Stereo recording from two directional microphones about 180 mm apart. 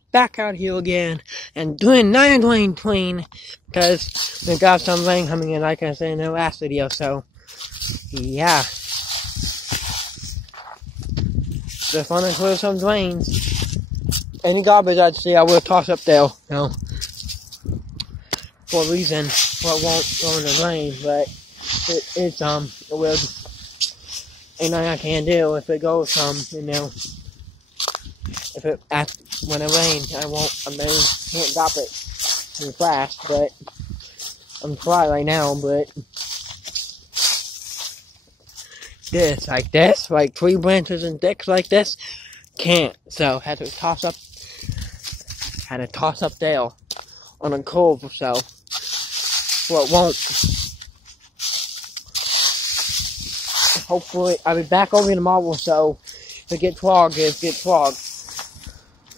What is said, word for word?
back out here again and doing nine twenty tween because we got some rain coming in, like I said in the last video. So yeah, just want to clear some drains. Any garbage I see, I will toss up there, you know, for a reason. What won't go in the drain, but it, it's um, it will. Ain't nothing I can do if it goes some, you know. If it at when it rains, I won't. I mean, can't drop it too fast, but I'm trying right now. But this, like this, like tree branches and dicks like this, can't. So had to toss up, had to toss up there on a cove. So, well, it won't. Hopefully, I'll be back over tomorrow. So if it gets clogged, it gets clogged.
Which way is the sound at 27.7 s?
30° left (ahead or behind).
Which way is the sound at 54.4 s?
20° right (ahead or behind).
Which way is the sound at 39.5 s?
10° right (ahead or behind).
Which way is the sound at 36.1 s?
30° left (ahead or behind).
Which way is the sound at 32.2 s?
30° left (ahead or behind).